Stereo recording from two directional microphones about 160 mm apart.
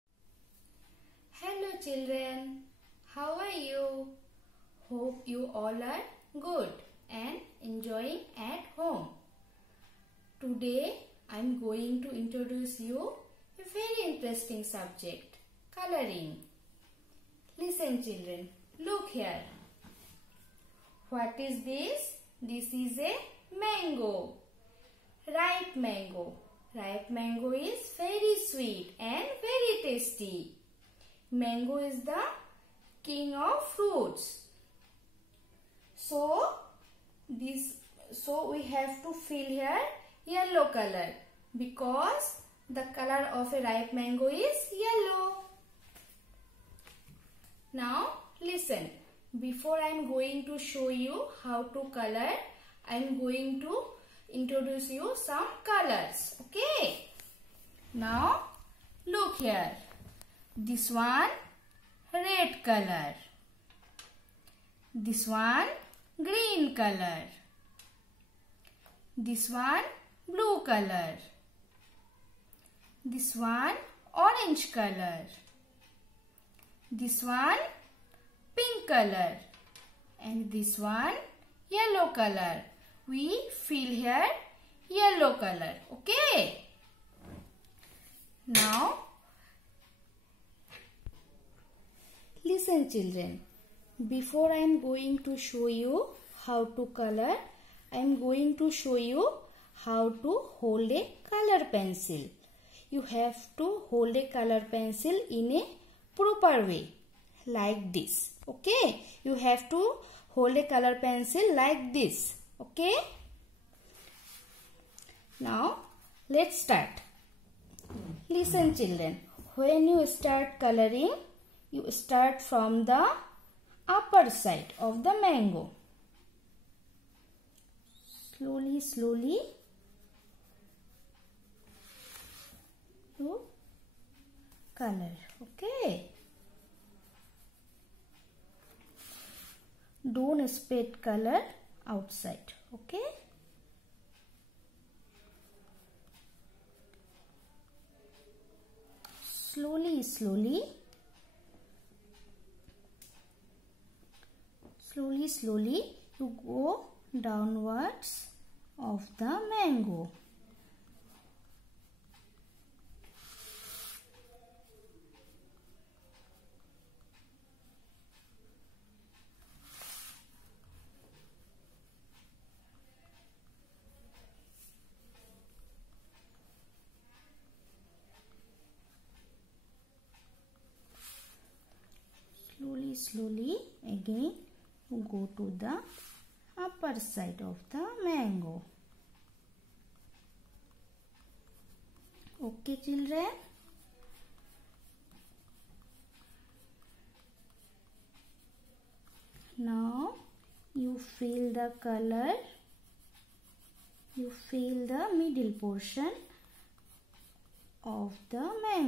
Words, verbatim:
Hello children, how are you? Hope you all are good and enjoying at home. Today I am going to introduce you a very interesting subject, coloring. Listen children, look here. What is this? This is a mango. Ripe mango. Ripe mango is very sweet and very tasty. Mango is the king of fruits. So, this, so we have to fill here yellow color because the color of a ripe mango is yellow. Now, listen. Before I am going to show you how to color, I am going to introduce you some colors. Okay. Now, look here. This one, red color. This one, green color. This one, blue color. This one, orange color. This one, pink color. And this one, yellow color. We fill here yellow color. Okay. Now, listen children, before I am going to show you how to color, I am going to show you how to hold a color pencil. You have to hold a color pencil in a proper way, like this. Okay, you have to hold a color pencil like this. Okay, now let's start. Listen children, when you start coloring, you start from the upper side of the mango. Slowly, slowly. You color. Okay. Don't spread color outside. Okay. Slowly, slowly. Slowly, slowly you go downwards of the mango. Slowly, slowly again go to the upper side of the mango. Okay children. Now you fill the color. You fill the middle portion of the mango.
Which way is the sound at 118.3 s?
40° left (ahead or behind).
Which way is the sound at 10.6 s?
10° right (ahead or behind).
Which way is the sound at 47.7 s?
10° right (ahead or behind).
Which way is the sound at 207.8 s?
10° left (ahead or behind).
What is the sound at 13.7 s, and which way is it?
A child's voice, 5° right (ahead or behind).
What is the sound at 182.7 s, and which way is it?
Speech, 10° left (ahead or behind).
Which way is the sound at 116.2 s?
40° left (ahead or behind).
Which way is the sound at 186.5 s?
10° left (ahead or behind).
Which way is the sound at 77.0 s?
10° right (ahead or behind).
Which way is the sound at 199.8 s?
5° right (ahead or behind).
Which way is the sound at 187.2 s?
15° left (ahead or behind).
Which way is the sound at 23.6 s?
10° right (ahead or behind).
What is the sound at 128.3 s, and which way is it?
A woman's voice, 30° left (ahead or behind).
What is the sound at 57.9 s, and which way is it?
A woman's voice, 10° right (ahead or behind).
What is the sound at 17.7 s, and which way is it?
A woman's voice, 10° right (ahead or behind).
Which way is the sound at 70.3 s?
5° right (ahead or behind).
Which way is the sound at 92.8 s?
50° left (ahead or behind).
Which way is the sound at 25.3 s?
10° right (ahead or behind).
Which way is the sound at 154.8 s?
15° left (ahead or behind).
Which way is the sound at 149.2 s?
10° left (ahead or behind).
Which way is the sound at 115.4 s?
40° left (ahead or behind).